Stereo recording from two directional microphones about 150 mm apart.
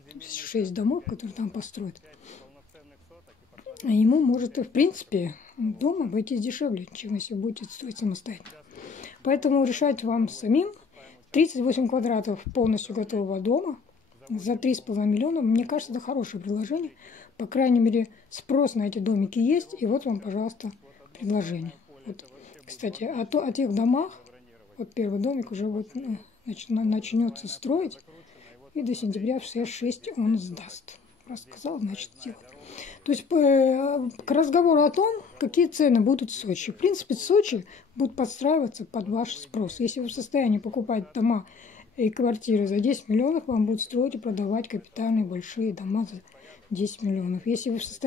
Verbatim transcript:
шесть домов, которые там построят. А ему может, в принципе, дом обойтись дешевле, чем если вы будете строить самостоятельно. Поэтому решать вам самим. тридцать восемь квадратов полностью готового дома за три с половиной миллиона, мне кажется, это хорошее предложение. По крайней мере, спрос на эти домики есть. И вот вам, пожалуйста, предложение. Вот. Кстати, о, то, о тех домах, вот первый домик уже вот начнется строить. И до сентября в шестьдесят шесть он сдаст. Раз сказал, значит сделал. То есть к разговору о том, какие цены будут в Сочи. В принципе, Сочи будут подстраиваться под ваш спрос. Если вы в состоянии покупать дома и квартиры за десять миллионов, вам будут строить и продавать капитальные большие дома за десять миллионов. Если вы в состоянии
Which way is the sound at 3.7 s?
60° left (ahead or behind).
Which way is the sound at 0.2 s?
70° left (ahead or behind).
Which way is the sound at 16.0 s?
60° left (ahead or behind).